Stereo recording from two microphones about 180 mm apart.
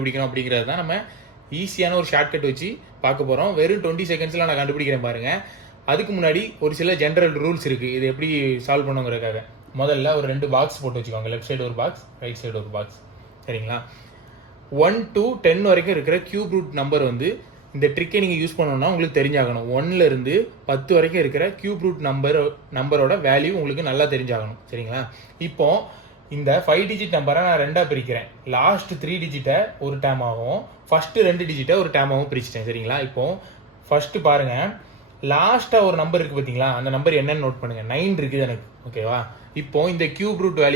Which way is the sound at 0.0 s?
55° right (ahead or behind).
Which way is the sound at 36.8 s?
60° right (ahead or behind).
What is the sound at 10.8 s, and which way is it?
Speech, 65° right (ahead or behind).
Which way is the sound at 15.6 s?
55° right (ahead or behind).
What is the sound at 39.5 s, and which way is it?
Speech, 40° right (ahead or behind).